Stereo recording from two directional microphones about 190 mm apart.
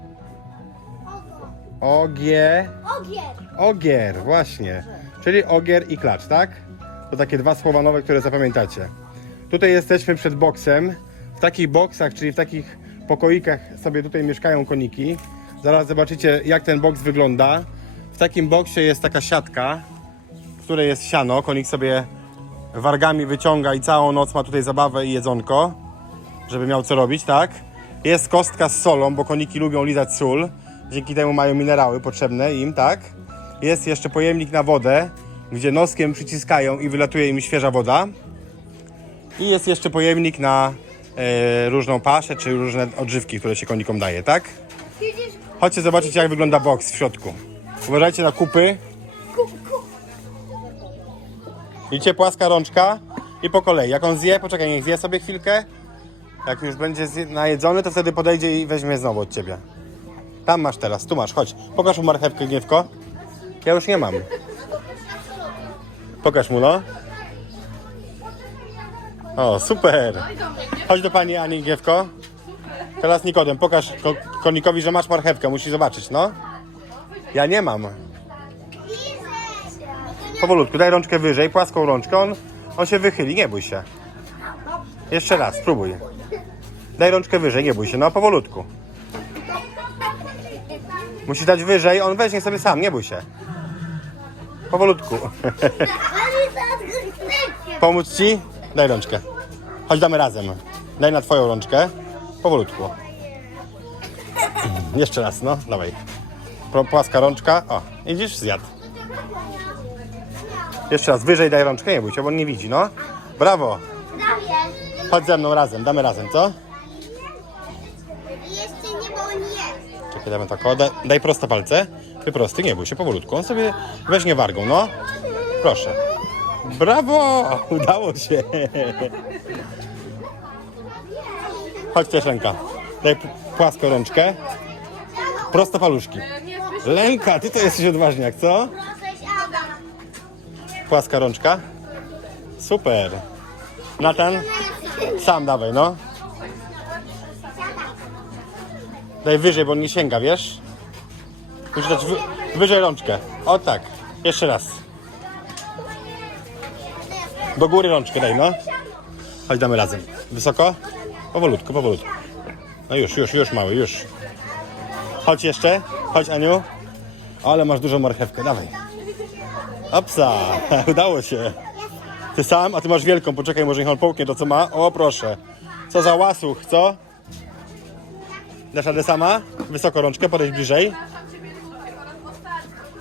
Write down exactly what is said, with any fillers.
Ogie. Ogier. Ogier, właśnie. Czyli ogier i klacz, tak? To takie dwa słowa nowe, które zapamiętacie. Tutaj jesteśmy przed boksem. W takich boksach, czyli w takich pokoikach sobie tutaj mieszkają koniki. Zaraz zobaczycie, jak ten boks wygląda. W takim boksie jest taka siatka, w której jest siano. Konik sobie wargami wyciąga i całą noc ma tutaj zabawę i jedzonko, żeby miał co robić, tak? Jest kostka z solą, bo koniki lubią lizać sól. Dzięki temu mają minerały potrzebne im, tak? Jest jeszcze pojemnik na wodę, gdzie noskiem przyciskają i wylatuje im świeża woda. I jest jeszcze pojemnik na e, różną paszę, czy różne odżywki, które się konikom daje, tak? Chodźcie zobaczyć, jak wygląda boks w środku. Uważajcie na kupy. Widzicie, płaska rączka i po kolei. Jak on zje, poczekaj, niech zje sobie chwilkę. Jak już będzie najedzony, to wtedy podejdzie i weźmie znowu od ciebie. Tam masz teraz, tu masz, chodź. Pokaż mu marchewkę, Gniewko. Ja już nie mam. Pokaż mu, no. O, super. Chodź do pani Ani, Gniewko. Teraz Nikodem, pokaż ko konikowi, że masz marchewkę, musi zobaczyć, no. Ja nie mam. Powolutku, daj rączkę wyżej, płaską rączkę, on, on się wychyli, nie bój się. Jeszcze raz, spróbuj. Daj rączkę wyżej, nie bój się, no powolutku. Musisz dać wyżej, on weźmie sobie sam, nie bój się. Powolutku. Pomóc ci? Daj rączkę. Chodź, damy razem. Daj na twoją rączkę. Powolutku. Jeszcze raz, no, dawaj. Płaska rączka. O, widzisz? Zjadł. Jeszcze raz, wyżej daj rączkę, nie bój się, bo on nie widzi, no. Brawo. Chodź ze mną razem, damy razem, co? Jeszcze nie, bo on jest. Czekaj, damy tak, o, daj, daj proste palce. Wyprosty, nie bój się, powolutku. On sobie weźmie wargą, no. Proszę. Brawo! Udało się. Chodź też, Lenka. Daj płaską rączkę. Proste paluszki. Lenka, ty to jesteś odważniak, co? Płaska rączka. Super. Natan? Sam dawaj, no. Daj wyżej, bo on nie sięga, wiesz? Musisz dać wy wyżej rączkę. O tak. Jeszcze raz. Do góry rączkę daj, no. Chodź, damy razem. Wysoko? Powolutku, powolutku. No już, już, już mały, już. Chodź jeszcze. Chodź, Aniu. O, ale masz dużą marchewkę, dawaj. Opsa, udało się. Ty sam, a ty masz wielką, poczekaj, może niech on połknie to, co ma. O, proszę. Co za łasuch, co? Dasz radę sama? Wysoko rączkę, podejdź bliżej.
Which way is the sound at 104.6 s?
30° left (ahead or behind).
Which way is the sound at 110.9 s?
10° left (ahead or behind).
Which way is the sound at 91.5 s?
10° left (ahead or behind).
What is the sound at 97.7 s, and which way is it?
A man's voice, 15° left (ahead or behind).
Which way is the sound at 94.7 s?
15° left (ahead or behind).